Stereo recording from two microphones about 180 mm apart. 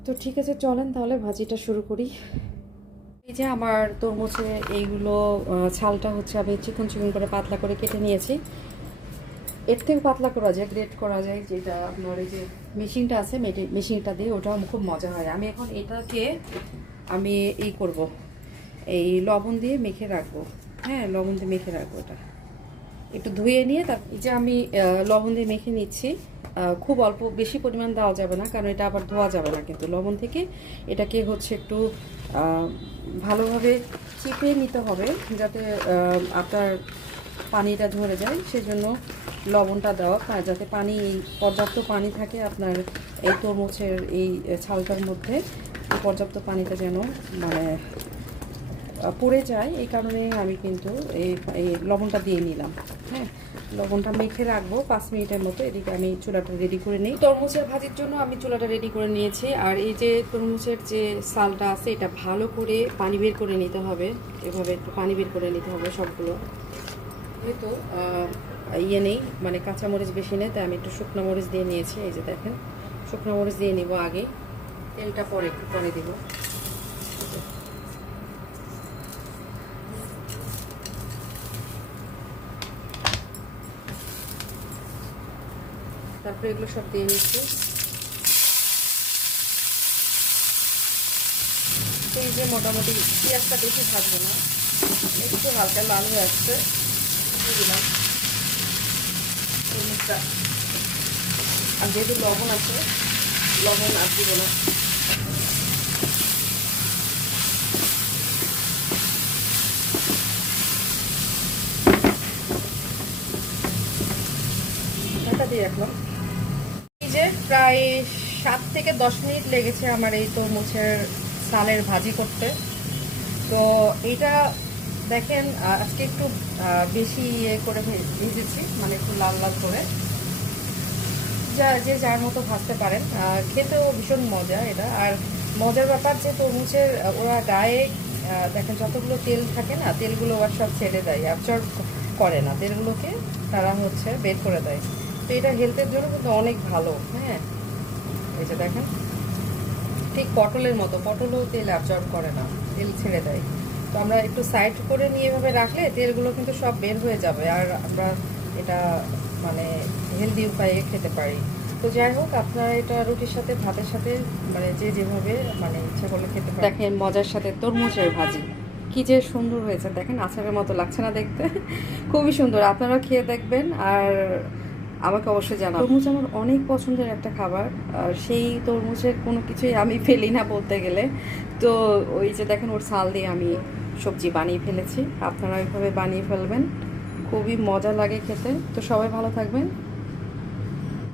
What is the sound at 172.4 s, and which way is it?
A woman's voice, 15° right (ahead or behind).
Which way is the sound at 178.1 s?
15° right (ahead or behind).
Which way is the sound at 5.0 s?
35° right (ahead or behind).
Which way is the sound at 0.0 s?
25° right (ahead or behind).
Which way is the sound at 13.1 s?
30° right (ahead or behind).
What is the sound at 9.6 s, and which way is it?
A woman's voice, 45° right (ahead or behind).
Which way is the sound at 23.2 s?
45° right (ahead or behind).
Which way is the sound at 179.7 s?
15° right (ahead or behind).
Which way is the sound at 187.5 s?
10° right (ahead or behind).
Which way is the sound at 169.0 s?
Centre (ahead or behind).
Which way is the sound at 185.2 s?
5° right (ahead or behind).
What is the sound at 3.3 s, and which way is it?
A woman's voice, centre (ahead or behind).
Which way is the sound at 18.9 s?
45° right (ahead or behind).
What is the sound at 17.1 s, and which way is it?
Speech, 65° right (ahead or behind).